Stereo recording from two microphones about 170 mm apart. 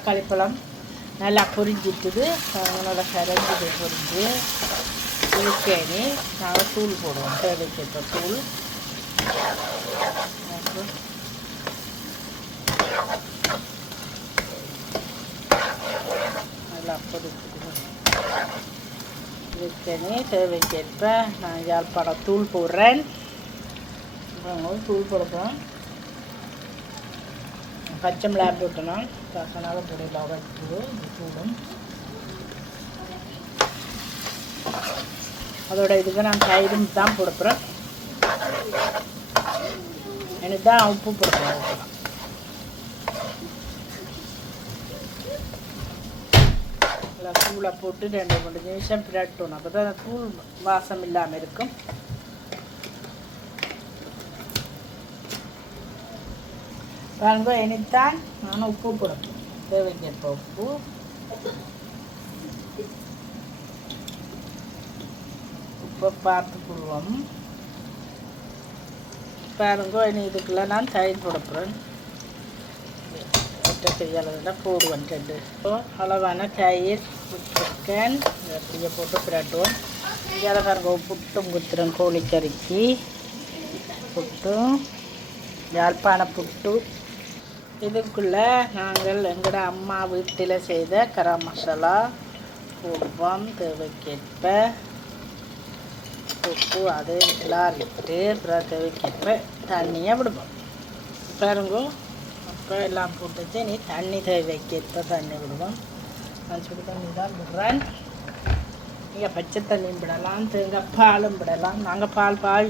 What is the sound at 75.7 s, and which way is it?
Stir, 5° right (ahead or behind).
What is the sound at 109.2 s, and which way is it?
Speech, centre (ahead or behind).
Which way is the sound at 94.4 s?
10° right (ahead or behind).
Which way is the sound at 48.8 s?
10° right (ahead or behind).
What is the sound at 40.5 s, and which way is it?
Stir, 5° right (ahead or behind).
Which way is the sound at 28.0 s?
5° right (ahead or behind).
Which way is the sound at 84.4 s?
Centre (ahead or behind).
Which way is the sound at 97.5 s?
Centre (ahead or behind).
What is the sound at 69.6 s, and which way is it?
Speech, 5° left (ahead or behind).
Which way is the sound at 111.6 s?
10° right (ahead or behind).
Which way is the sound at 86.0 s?
20° right (ahead or behind).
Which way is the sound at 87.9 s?
10° right (ahead or behind).